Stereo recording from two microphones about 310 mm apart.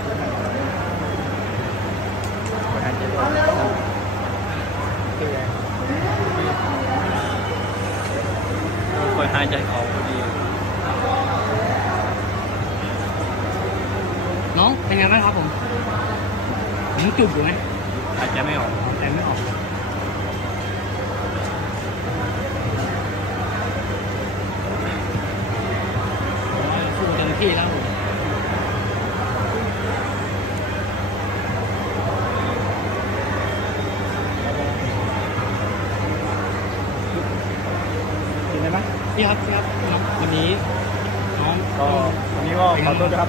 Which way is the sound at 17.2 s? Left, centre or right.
Left.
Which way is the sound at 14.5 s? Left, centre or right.
Left.